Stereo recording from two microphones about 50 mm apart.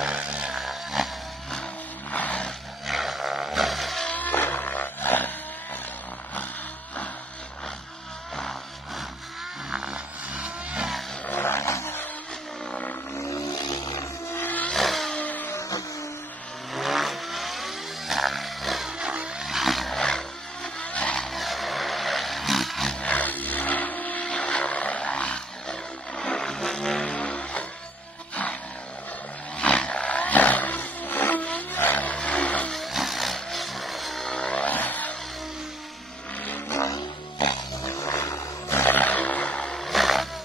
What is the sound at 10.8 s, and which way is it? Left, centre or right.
Vehicle, centre.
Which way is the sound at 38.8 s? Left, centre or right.
Left.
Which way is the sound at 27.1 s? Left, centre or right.
Left.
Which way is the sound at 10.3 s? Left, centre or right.
Right.